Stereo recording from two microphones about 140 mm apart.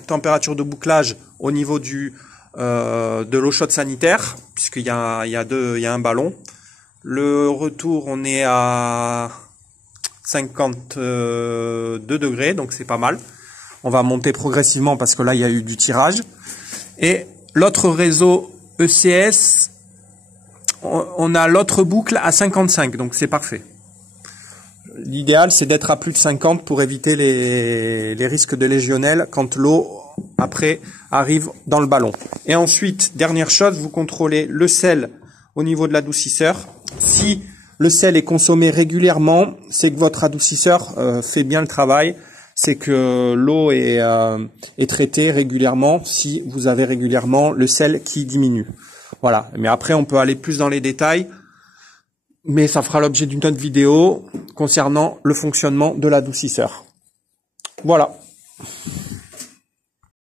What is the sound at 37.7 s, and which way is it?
Speech, 30° right (ahead or behind).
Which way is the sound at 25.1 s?
35° right (ahead or behind).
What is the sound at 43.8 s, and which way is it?
Speech, 30° right (ahead or behind).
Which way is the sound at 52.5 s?
10° right (ahead or behind).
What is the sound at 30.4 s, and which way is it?
Speech, 5° right (ahead or behind).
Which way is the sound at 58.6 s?
40° right (ahead or behind).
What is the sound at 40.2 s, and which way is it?
Speech, 30° right (ahead or behind).